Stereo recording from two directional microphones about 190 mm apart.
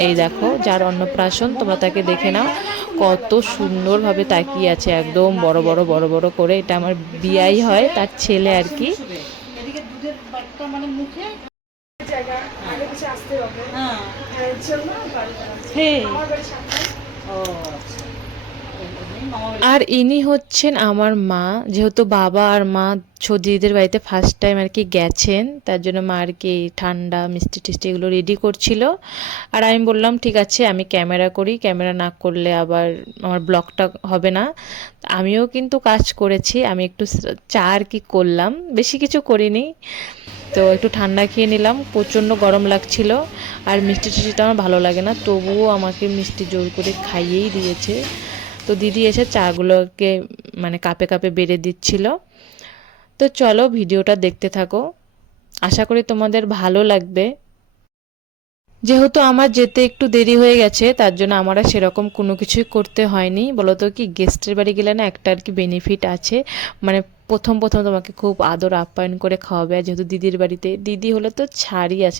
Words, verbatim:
এই দেখো যার অন্নপ্রাশন, তোমরা তাকে দেখে নাও কত সুন্দরভাবে তাকিয়ে আছে, একদম বড় বড় বড় বড় করে। এটা আমার বিয়াই হয়, তার ছেলে আর কি। আর ইনি হচ্ছেন আমার মা, যেহেতু বাবা আর মা দিদিদের বাড়িতে ফার্স্ট টাইম আর কি গেছেন, তার জন্য মা আর কি ঠান্ডা মিষ্টি টিষ্টি এগুলো রেডি করছিল। আর আমি বললাম ঠিক আছে আমি ক্যামেরা করি, ক্যামেরা না করলে আবার আমার ব্লগটা হবে না। আমিও কিন্তু কাজ করেছি, আমি একটু চা আর কি করলাম, বেশি কিছু করিনি। তো একটু ঠান্ডা খেয়ে নিলাম, প্রচণ্ড গরম লাগছিল। আর মিষ্টি টিষ্টিটা আমার ভালো লাগে না, তবুও আমাকে মিষ্টি জোর করে খাইয়েই দিয়েছে। তো দিদি এসে চাগুলোকে মানে কাপে কাপে বেড়ে দিচ্ছিল। তো চলো ভিডিওটা দেখতে থাকো, আশা করি তোমাদের ভালো লাগবে। যেহেতু আমার যেতে একটু দেরি হয়ে গেছে, তার জন্য আমার আর সেরকম কোনো কিছুই করতে হয়নি। বলো তো কি, গেস্টের বাড়ি গেলে না একটা আর কি বেনিফিট আছে, মানে প্রথম প্রথম তোমাকে খুব আদর আপ্যায়ন করে খাওয়াবে। আর যেহেতু দিদির বাড়িতে, দিদি হলে তো ছাড়ই আছে,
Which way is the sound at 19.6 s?
45° right (ahead or behind).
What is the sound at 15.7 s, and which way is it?
A woman's voice, 5° left (ahead or behind).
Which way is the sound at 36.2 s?
45° right (ahead or behind).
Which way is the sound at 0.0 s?
45° right (ahead or behind).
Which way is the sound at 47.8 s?
40° right (ahead or behind).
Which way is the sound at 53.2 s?
35° right (ahead or behind).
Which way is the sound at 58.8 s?
40° right (ahead or behind).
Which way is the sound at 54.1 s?
40° right (ahead or behind).